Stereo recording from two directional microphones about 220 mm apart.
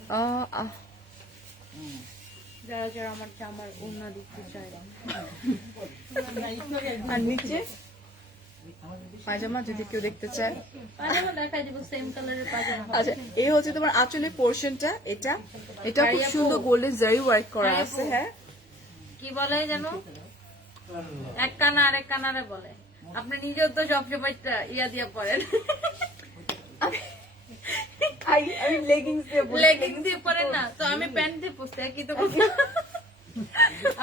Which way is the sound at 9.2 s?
10° left (ahead or behind).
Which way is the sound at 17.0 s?
10° left (ahead or behind).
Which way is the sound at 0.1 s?
15° left (ahead or behind).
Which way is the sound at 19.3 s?
10° left (ahead or behind).